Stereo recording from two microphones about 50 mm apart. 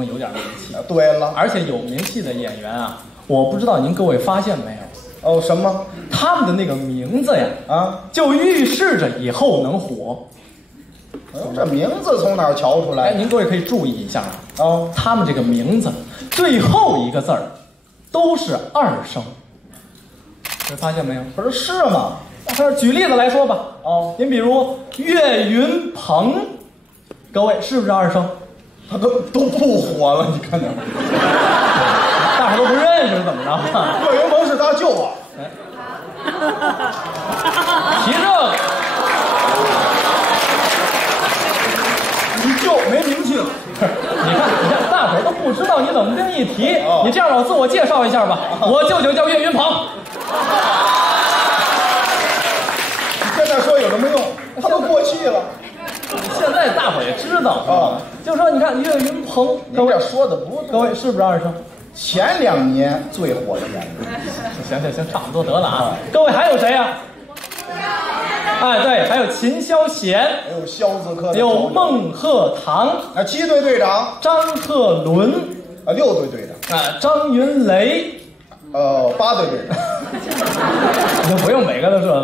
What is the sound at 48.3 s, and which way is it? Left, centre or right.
Speech, centre.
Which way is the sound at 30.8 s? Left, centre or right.
Centre.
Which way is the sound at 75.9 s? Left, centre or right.
Left.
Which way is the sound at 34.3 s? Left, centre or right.
Centre.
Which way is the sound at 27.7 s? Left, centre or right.
Centre.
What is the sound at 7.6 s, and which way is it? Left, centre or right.
Speech, left.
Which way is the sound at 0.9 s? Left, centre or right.
Left.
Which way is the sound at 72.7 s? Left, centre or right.
Centre.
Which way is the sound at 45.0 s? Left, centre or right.
Centre.